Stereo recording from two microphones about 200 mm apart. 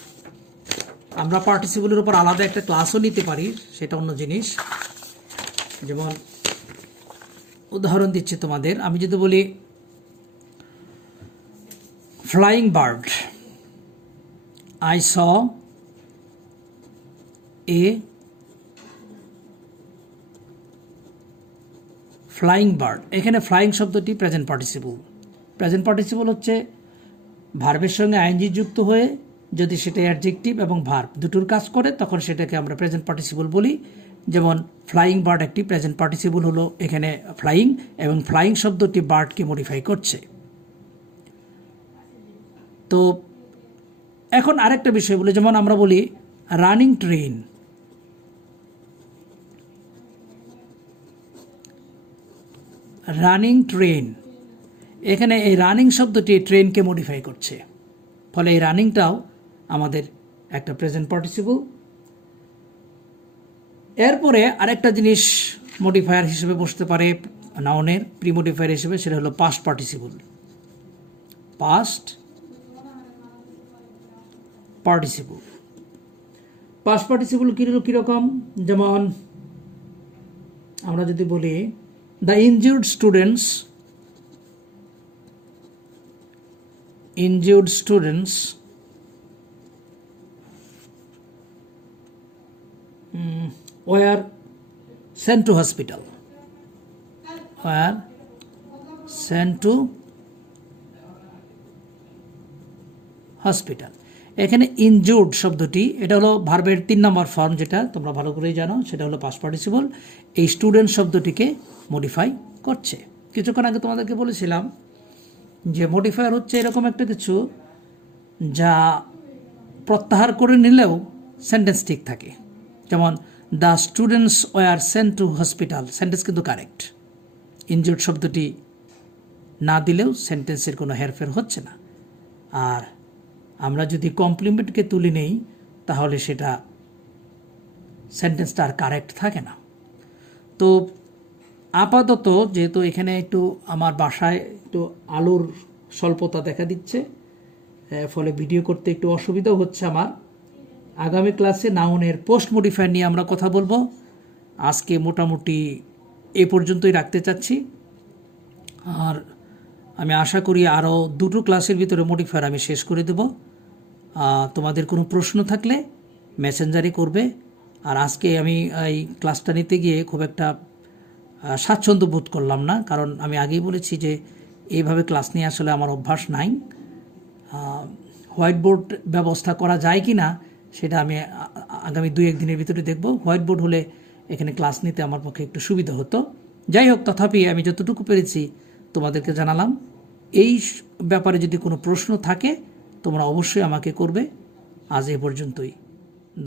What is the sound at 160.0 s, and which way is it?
Speech, 50° right (ahead or behind).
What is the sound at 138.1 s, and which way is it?
Speech, 45° right (ahead or behind).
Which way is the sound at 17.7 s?
50° right (ahead or behind).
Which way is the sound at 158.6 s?
50° right (ahead or behind).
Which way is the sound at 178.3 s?
50° right (ahead or behind).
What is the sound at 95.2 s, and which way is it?
Speech, 45° right (ahead or behind).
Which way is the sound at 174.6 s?
50° right (ahead or behind).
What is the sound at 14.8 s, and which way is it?
Speech, 50° right (ahead or behind).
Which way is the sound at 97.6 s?
50° right (ahead or behind).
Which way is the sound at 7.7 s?
55° right (ahead or behind).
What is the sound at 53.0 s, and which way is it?
Speech, 50° right (ahead or behind).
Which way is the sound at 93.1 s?
35° right (ahead or behind).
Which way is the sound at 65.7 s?
45° right (ahead or behind).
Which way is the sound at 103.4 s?
45° right (ahead or behind).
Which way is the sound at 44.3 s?
50° right (ahead or behind).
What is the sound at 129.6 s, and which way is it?
Speech, 50° right (ahead or behind).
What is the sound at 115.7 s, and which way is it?
Speech, 50° right (ahead or behind).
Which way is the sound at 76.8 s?
40° right (ahead or behind).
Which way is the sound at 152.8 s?
50° right (ahead or behind).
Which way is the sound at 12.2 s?
50° right (ahead or behind).